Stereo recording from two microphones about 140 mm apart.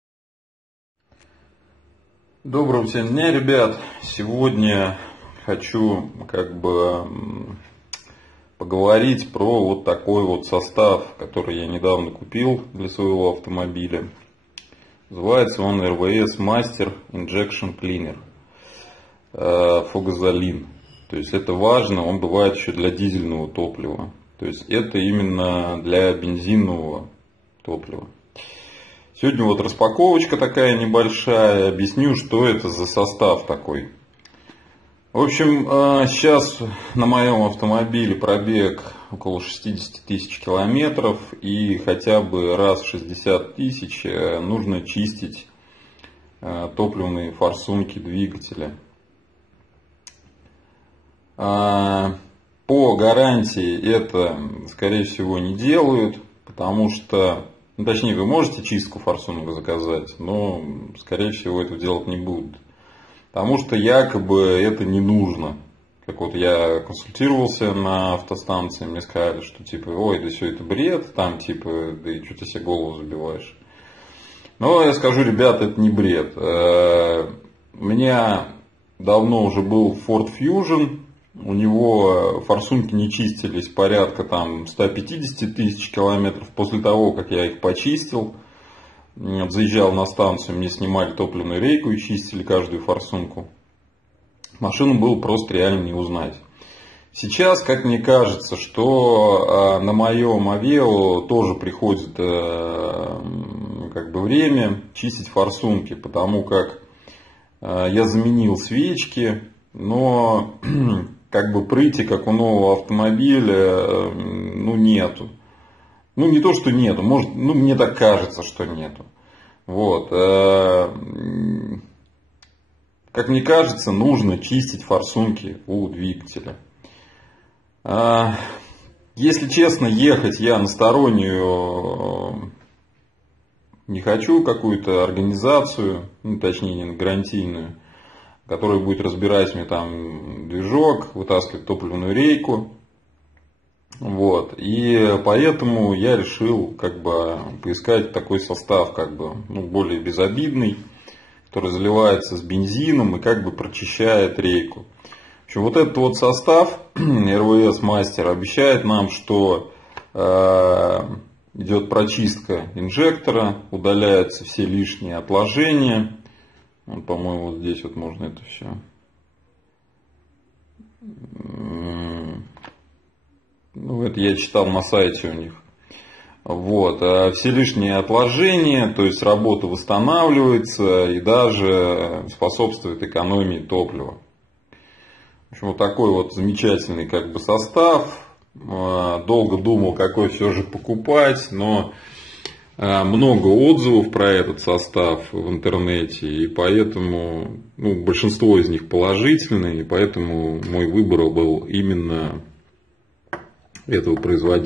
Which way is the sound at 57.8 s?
15° left (ahead or behind).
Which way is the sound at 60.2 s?
Centre (ahead or behind).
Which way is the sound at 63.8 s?
Centre (ahead or behind).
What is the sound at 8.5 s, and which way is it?
Speech, centre (ahead or behind).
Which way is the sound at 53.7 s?
Centre (ahead or behind).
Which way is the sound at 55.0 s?
15° left (ahead or behind).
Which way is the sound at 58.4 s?
15° left (ahead or behind).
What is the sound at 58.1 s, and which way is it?
Speech, centre (ahead or behind).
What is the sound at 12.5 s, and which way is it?
Speech, 15° left (ahead or behind).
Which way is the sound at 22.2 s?
Centre (ahead or behind).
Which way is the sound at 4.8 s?
15° left (ahead or behind).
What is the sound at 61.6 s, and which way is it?
Speech, 20° left (ahead or behind).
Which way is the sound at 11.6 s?
Centre (ahead or behind).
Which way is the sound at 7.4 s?
15° left (ahead or behind).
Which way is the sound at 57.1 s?
Centre (ahead or behind).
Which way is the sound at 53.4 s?
15° left (ahead or behind).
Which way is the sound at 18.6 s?
15° left (ahead or behind).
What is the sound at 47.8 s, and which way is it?
Speech, 10° left (ahead or behind).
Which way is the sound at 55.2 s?
Centre (ahead or behind).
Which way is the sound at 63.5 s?
10° left (ahead or behind).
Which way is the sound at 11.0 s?
15° left (ahead or behind).